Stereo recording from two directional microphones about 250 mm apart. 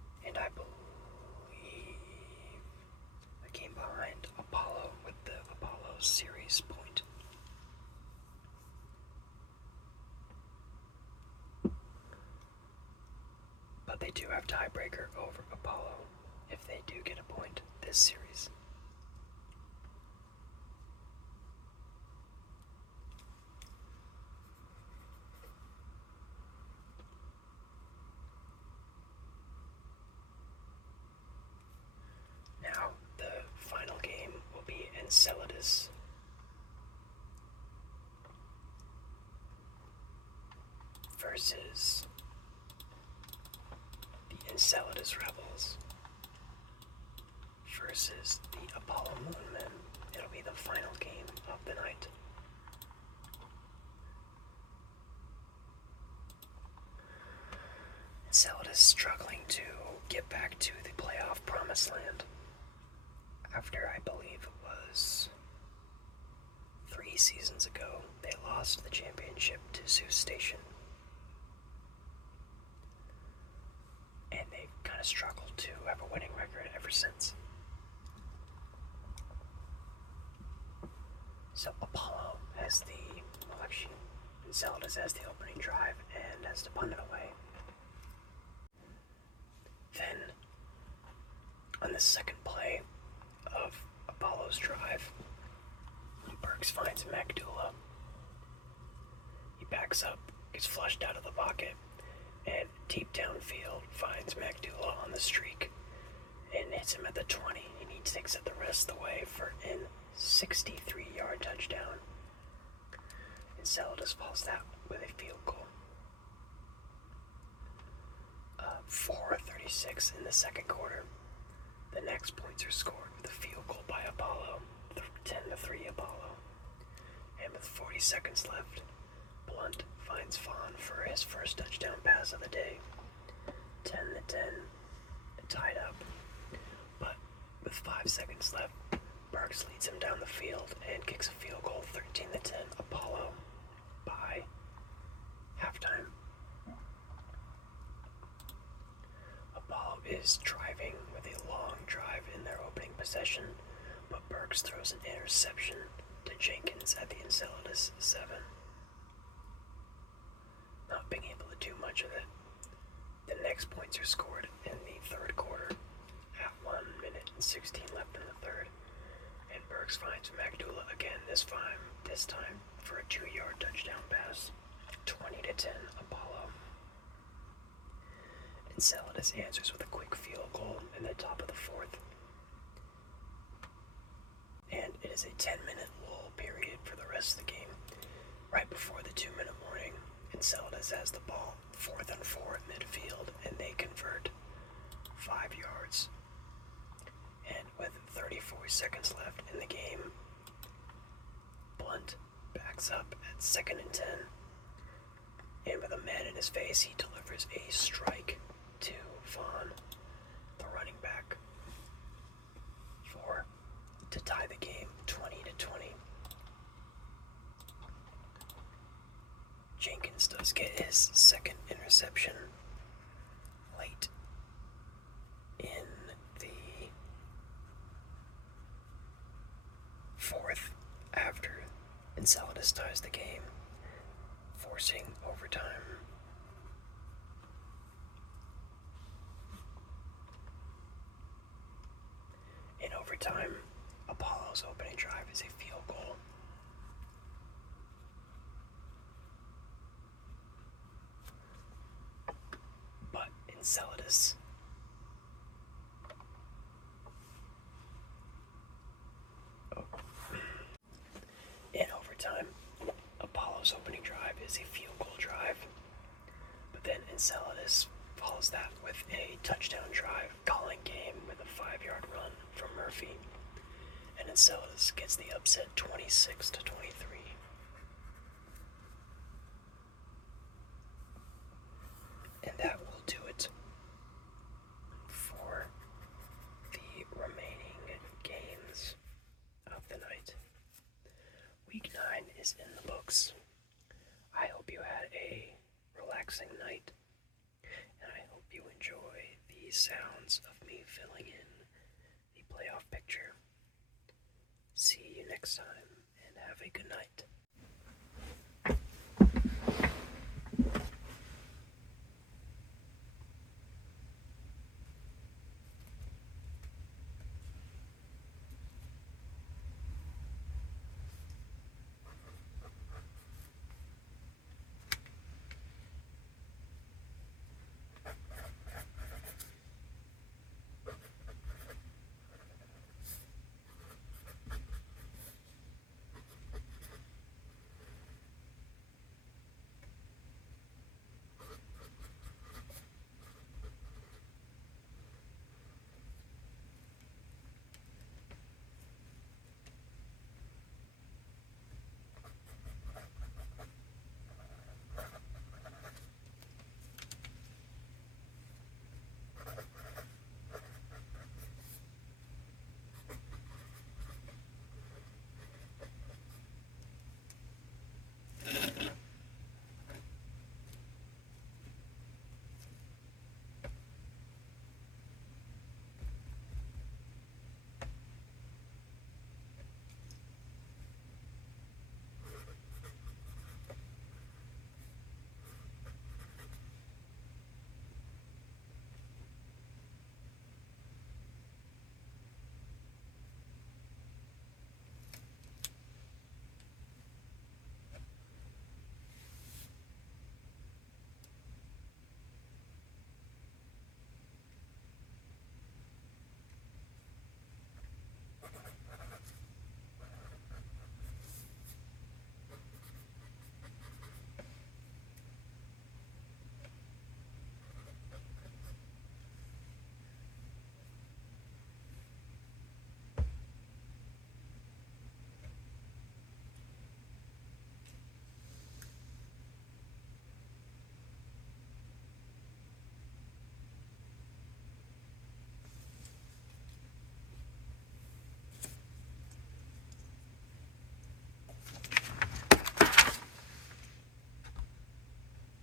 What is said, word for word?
And I believe I came behind Apollo with the Apollo series point. But they do have tiebreaker over Apollo if they do get a point this series. Now, the final game will be Enceladus. Versus the Enceladus Rebels versus the Apollo Moonmen. It'll be the final game of the night. Enceladus struggling to get back to the playoff promised land after, I believe it was three seasons ago, they lost the championship to Zeus Station. And they've kind of struggled to have a winning record ever since. So Apollo has the, well actually, Enceladus has the opening drive and has to punt it away. Then, on the second play of Apollo's drive, Burks finds Magdula. He backs up, gets flushed out of the pocket, and deep downfield finds Magdula on the streak and hits him at the twenty, and he takes it the rest of the way for an sixty-three yard touchdown. Enceladus falls out with a field goal. Uh, four thirty-six in the second quarter. The next points are scored with a field goal by Apollo, ten to three Apollo. And with forty seconds left, Blunt finds Fawn for his first touchdown pass of the day. ten to ten, tied up. But with five seconds left, Burks leads him down the field and kicks a field goal, thirteen to ten Apollo by halftime. Apollo is driving with a long drive in their opening possession, but Burks throws an interception to Jenkins at the Enceladus seven. Not being able to do much of it. The next points are scored in the third quarter at one minute and sixteen left in the third. And Burks finds Magdula again this time, this time for a two yard touchdown pass. twenty to ten Apollo. Enceladus answers with a quick field goal in the top of the fourth. And it is a ten minute lull period for the rest of the game. Right before the two minute warning, Enceladus has the ball, fourth and four at midfield, and they convert five yards. And with thirty-four seconds left in the game, Blunt backs up at second and ten. And with a man in his face, he delivers a strike to Fawn, the running back, for to tie the game twenty to twenty. Jenkins does get his second interception late in the fourth after Enceladus ties the game, forcing overtime. In overtime, Apollo's opening drive is a field goal. But Enceladus, oh. in overtime, Apollo's opening drive is a field goal drive. But then Enceladus follows that with a touchdown drive, calling game with a five-yard run from Murphy. And Enceladus gets the upset twenty-six to twenty-three. And that will do it for the remaining games of the night. Week nine is in the books. I hope you had a relaxing night, and I hope you enjoy the sounds of me filling in the playoff picture. See you next time, and have a good night.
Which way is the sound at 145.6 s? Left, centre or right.
Left.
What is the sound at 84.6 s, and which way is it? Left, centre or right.
Speech, left.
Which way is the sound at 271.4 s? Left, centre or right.
Left.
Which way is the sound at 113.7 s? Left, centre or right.
Left.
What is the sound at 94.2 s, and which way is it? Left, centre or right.
Whispering, left.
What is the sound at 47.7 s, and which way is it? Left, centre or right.
Speech, left.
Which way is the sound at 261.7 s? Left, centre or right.
Left.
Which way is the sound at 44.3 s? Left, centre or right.
Left.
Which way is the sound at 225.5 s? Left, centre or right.
Left.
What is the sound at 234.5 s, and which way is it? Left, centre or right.
Whispering, left.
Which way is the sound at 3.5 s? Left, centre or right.
Left.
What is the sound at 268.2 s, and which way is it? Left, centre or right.
Speech, left.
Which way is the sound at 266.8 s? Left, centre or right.
Left.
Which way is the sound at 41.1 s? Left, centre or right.
Left.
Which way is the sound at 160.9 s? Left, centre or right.
Left.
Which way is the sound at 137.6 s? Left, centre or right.
Left.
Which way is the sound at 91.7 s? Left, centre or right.
Left.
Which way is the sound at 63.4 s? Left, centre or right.
Left.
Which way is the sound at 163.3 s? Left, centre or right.
Left.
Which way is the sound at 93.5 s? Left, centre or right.
Left.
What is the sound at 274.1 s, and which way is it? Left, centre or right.
Speech, left.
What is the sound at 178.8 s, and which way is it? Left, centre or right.
Speech, left.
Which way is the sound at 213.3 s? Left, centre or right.
Left.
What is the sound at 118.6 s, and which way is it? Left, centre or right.
Speech, left.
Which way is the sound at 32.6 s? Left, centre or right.
Left.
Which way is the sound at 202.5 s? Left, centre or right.
Left.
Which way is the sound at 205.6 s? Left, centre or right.
Left.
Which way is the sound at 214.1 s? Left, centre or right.
Left.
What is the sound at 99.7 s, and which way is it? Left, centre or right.
Speech, left.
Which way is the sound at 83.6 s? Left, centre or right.
Left.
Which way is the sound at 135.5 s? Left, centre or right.
Left.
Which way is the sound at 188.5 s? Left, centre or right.
Left.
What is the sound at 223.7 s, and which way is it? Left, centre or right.
Whispering, left.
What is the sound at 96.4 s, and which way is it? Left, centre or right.
Speech, left.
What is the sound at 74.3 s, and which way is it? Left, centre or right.
Whispering, left.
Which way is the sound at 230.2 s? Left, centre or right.
Left.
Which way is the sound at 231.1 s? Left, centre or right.
Left.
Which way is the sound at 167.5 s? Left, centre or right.
Left.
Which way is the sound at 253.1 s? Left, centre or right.
Left.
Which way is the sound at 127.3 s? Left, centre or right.
Left.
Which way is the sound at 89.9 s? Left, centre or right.
Left.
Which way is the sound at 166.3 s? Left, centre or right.
Left.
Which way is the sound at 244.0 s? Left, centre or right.
Left.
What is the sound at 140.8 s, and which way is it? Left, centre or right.
Whispering, left.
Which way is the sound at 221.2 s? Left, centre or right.
Left.